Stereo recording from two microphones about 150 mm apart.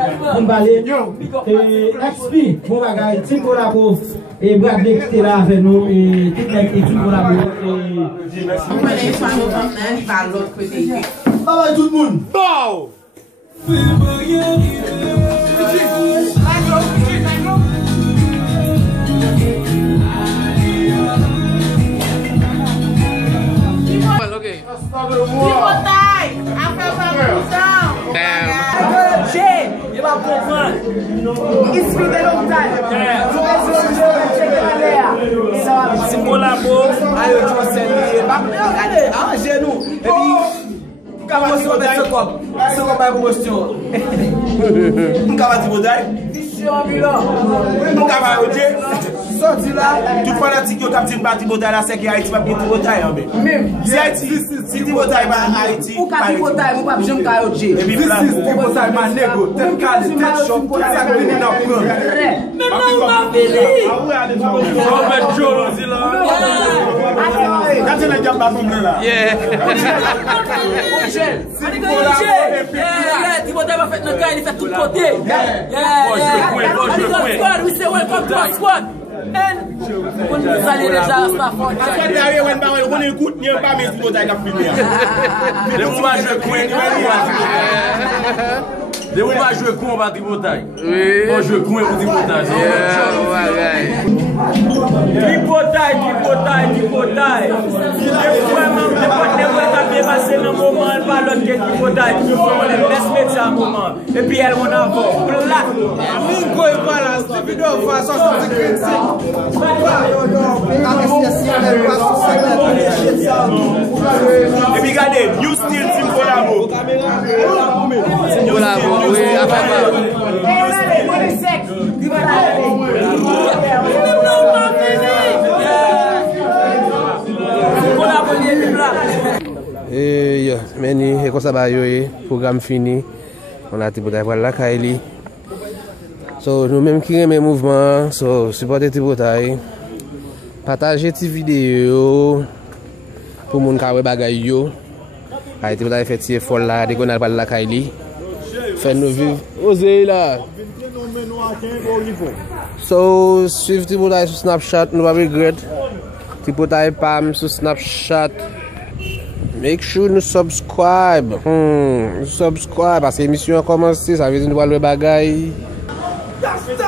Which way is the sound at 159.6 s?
10° left (ahead or behind).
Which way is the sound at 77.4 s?
10° left (ahead or behind).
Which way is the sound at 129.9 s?
30° left (ahead or behind).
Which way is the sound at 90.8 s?
5° right (ahead or behind).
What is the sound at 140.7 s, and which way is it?
Speech, 30° left (ahead or behind).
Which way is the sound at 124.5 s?
10° left (ahead or behind).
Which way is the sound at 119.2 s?
Centre (ahead or behind).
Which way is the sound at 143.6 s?
45° left (ahead or behind).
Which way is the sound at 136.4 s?
35° left (ahead or behind).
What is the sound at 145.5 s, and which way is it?
Speech, 15° left (ahead or behind).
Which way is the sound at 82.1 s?
65° right (ahead or behind).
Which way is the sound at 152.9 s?
20° left (ahead or behind).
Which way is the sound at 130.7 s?
20° left (ahead or behind).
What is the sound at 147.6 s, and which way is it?
A man's voice, 40° left (ahead or behind).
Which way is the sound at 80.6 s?
5° right (ahead or behind).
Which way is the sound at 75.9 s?
Centre (ahead or behind).